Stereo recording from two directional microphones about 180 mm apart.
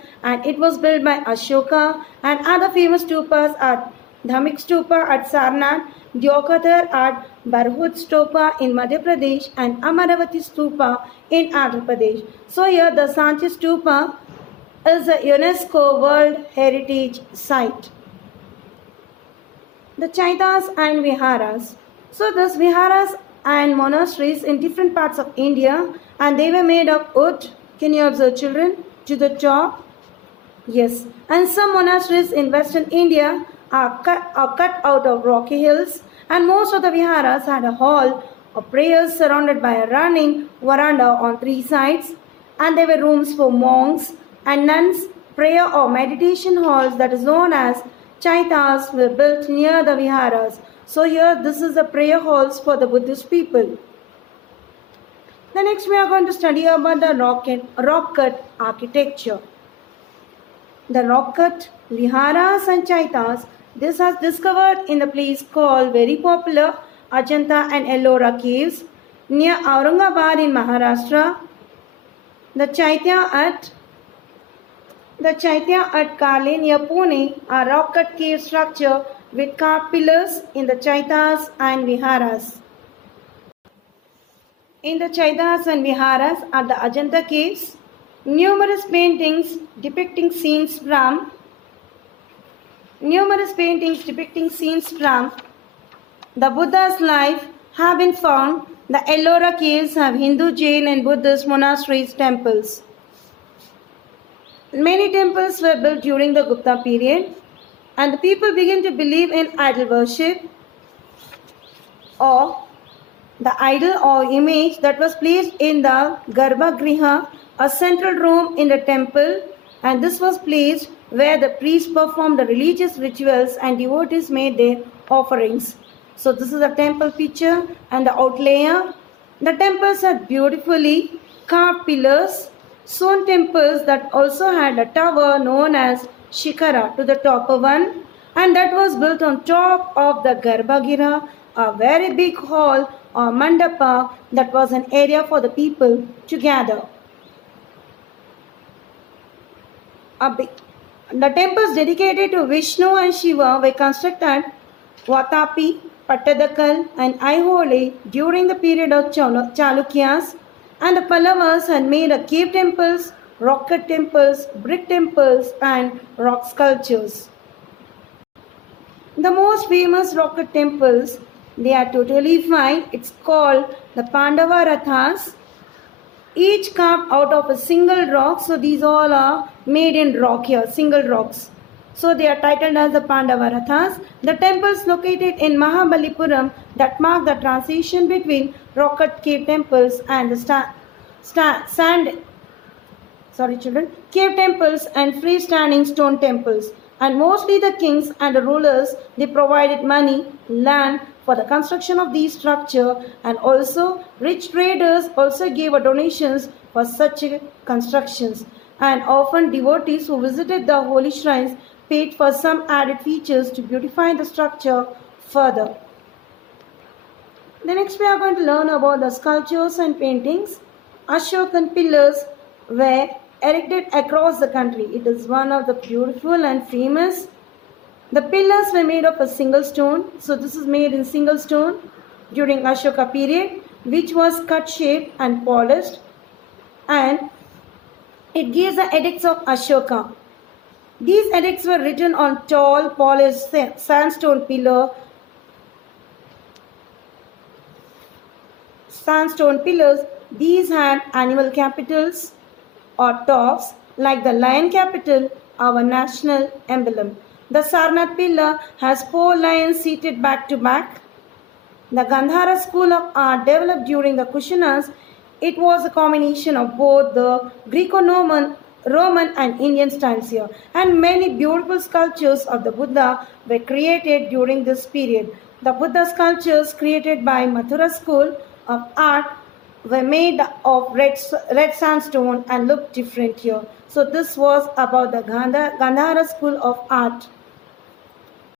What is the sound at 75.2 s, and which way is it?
A woman's voice, 60° right (ahead or behind).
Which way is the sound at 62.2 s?
50° right (ahead or behind).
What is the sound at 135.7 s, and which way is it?
A woman's voice, 50° right (ahead or behind).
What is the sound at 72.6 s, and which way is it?
A woman's voice, 65° right (ahead or behind).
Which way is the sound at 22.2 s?
45° right (ahead or behind).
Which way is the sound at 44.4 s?
60° right (ahead or behind).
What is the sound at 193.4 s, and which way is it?
A woman's voice, 35° right (ahead or behind).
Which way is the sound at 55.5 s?
75° right (ahead or behind).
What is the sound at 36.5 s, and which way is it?
A woman's voice, 65° right (ahead or behind).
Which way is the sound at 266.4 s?
40° right (ahead or behind).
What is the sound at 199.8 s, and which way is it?
A woman's voice, 40° right (ahead or behind).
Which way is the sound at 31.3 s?
60° right (ahead or behind).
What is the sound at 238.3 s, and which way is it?
A woman's voice, 40° right (ahead or behind).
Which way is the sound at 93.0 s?
50° right (ahead or behind).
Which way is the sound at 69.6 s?
60° right (ahead or behind).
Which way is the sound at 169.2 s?
40° right (ahead or behind).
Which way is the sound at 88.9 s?
55° right (ahead or behind).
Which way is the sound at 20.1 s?
50° right (ahead or behind).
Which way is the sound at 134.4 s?
50° right (ahead or behind).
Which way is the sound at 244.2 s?
40° right (ahead or behind).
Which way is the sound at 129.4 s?
40° right (ahead or behind).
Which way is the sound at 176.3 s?
45° right (ahead or behind).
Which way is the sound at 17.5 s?
55° right (ahead or behind).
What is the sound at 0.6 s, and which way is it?
A woman's voice, 70° right (ahead or behind).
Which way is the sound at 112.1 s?
45° right (ahead or behind).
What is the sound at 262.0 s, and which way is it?
Speech, 35° right (ahead or behind).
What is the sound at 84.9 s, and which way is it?
A woman's voice, 55° right (ahead or behind).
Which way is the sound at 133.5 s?
40° right (ahead or behind).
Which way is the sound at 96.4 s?
45° right (ahead or behind).